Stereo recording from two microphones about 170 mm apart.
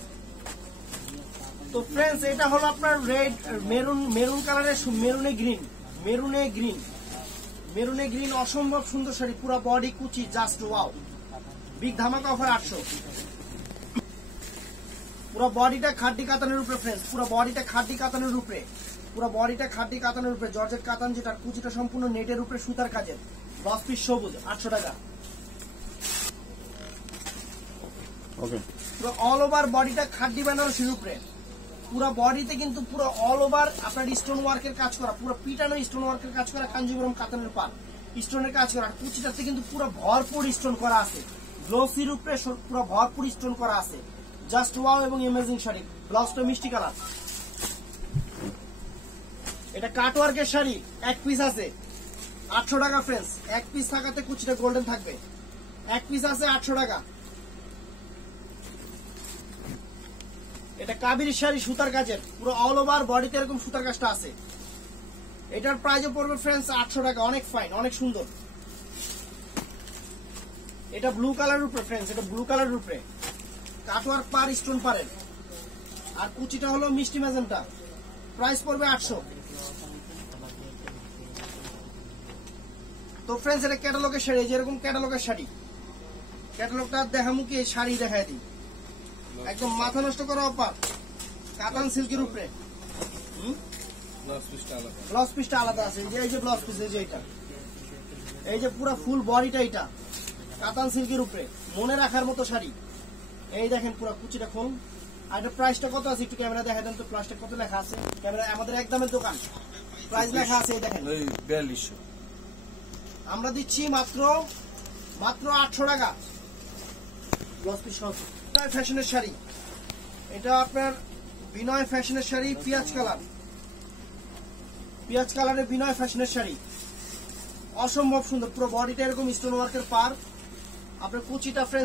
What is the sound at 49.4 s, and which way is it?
A woman's voice, 5° left (ahead or behind).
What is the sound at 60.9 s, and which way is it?
A man's voice, centre (ahead or behind).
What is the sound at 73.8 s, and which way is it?
A woman's voice, 20° left (ahead or behind).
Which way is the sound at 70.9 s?
5° left (ahead or behind).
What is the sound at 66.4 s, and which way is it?
A woman's voice, 30° left (ahead or behind).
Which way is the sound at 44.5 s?
30° left (ahead or behind).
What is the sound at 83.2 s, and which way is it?
A man's voice, 5° left (ahead or behind).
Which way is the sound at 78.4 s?
25° left (ahead or behind).